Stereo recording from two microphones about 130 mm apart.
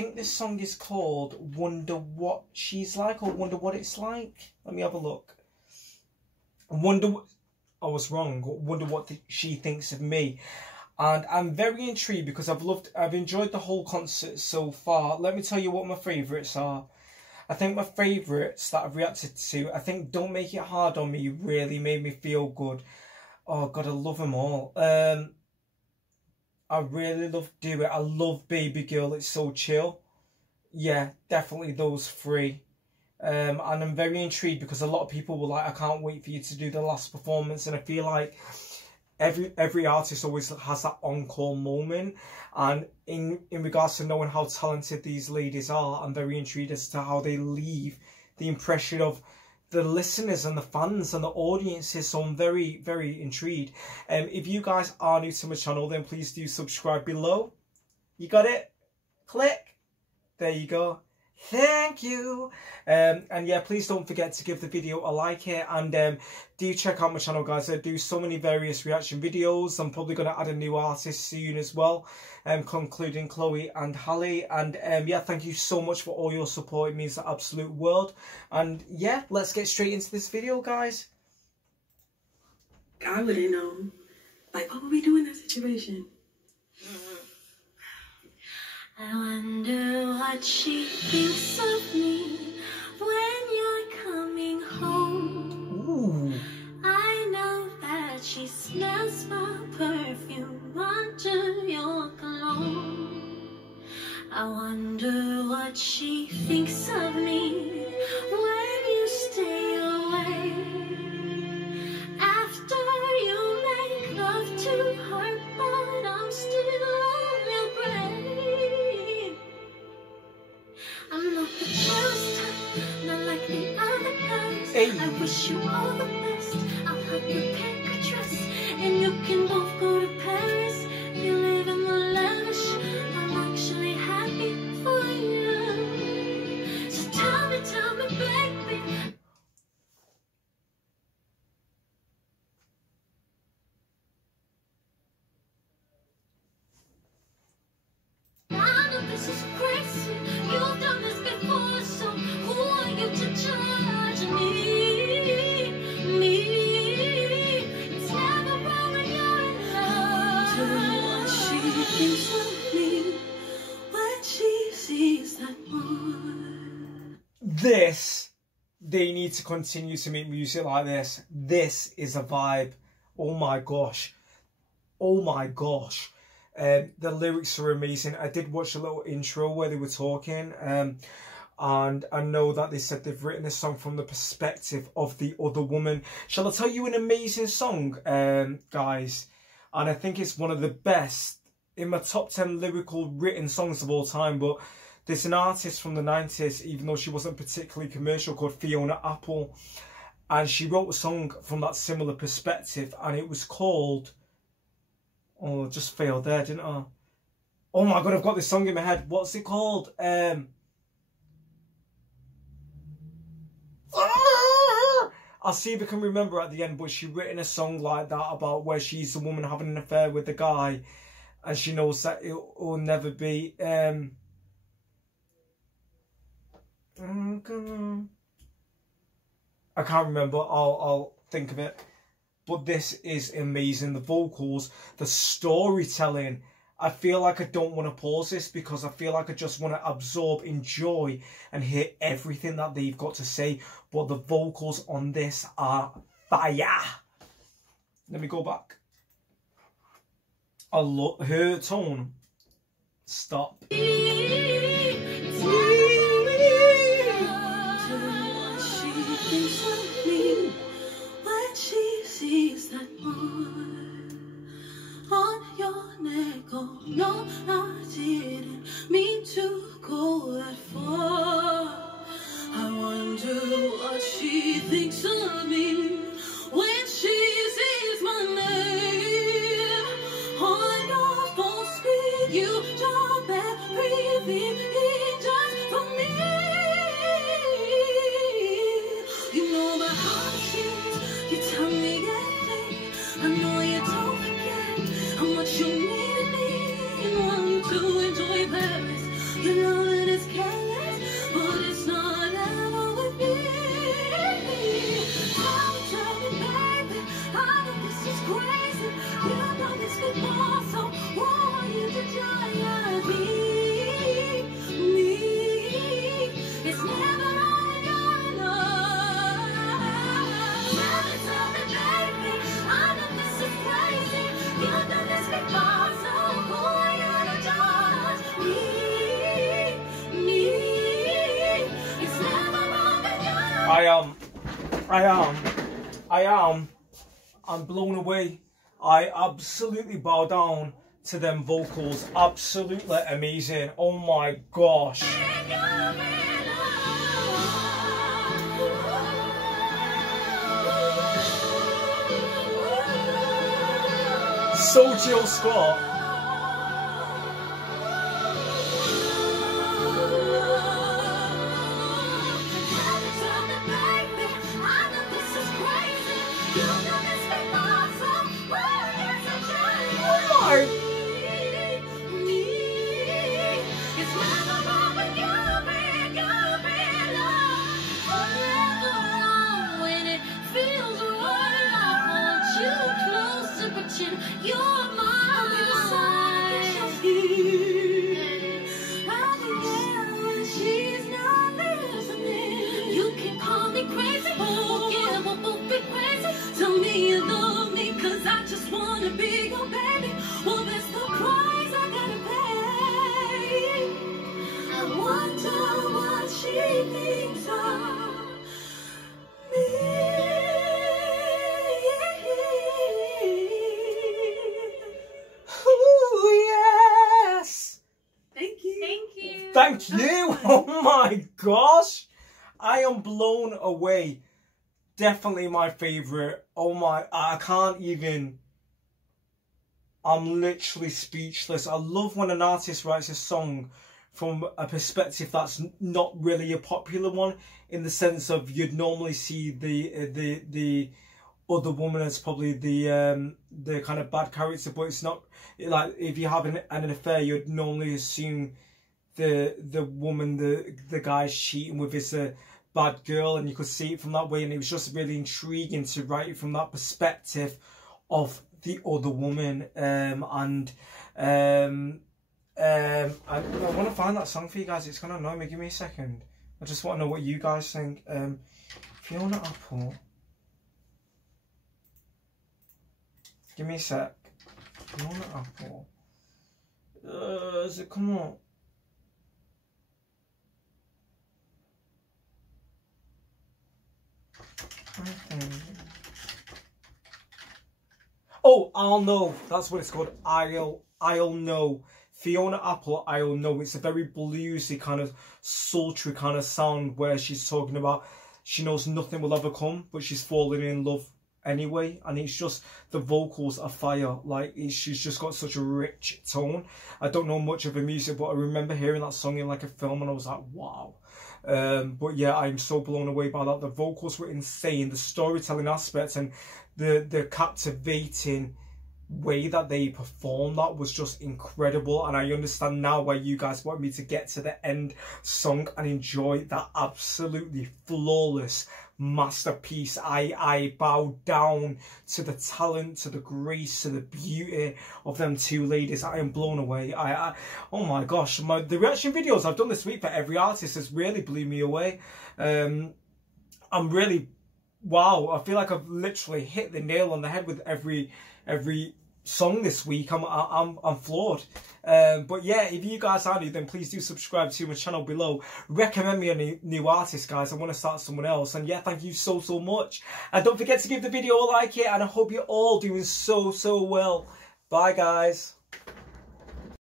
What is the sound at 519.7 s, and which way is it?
Speech, 20° left (ahead or behind).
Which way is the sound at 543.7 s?
10° left (ahead or behind).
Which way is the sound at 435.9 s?
15° left (ahead or behind).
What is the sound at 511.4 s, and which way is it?
Speech, 15° left (ahead or behind).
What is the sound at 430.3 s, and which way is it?
Speech, 5° right (ahead or behind).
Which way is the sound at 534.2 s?
20° left (ahead or behind).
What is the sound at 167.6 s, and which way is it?
Speech, 30° left (ahead or behind).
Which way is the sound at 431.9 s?
20° left (ahead or behind).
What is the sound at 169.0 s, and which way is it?
Speech, 30° left (ahead or behind).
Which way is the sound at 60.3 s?
20° left (ahead or behind).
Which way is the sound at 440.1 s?
15° left (ahead or behind).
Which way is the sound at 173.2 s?
25° left (ahead or behind).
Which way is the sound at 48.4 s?
25° left (ahead or behind).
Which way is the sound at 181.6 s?
25° left (ahead or behind).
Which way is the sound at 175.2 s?
20° left (ahead or behind).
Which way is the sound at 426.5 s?
20° left (ahead or behind).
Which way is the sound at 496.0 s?
15° left (ahead or behind).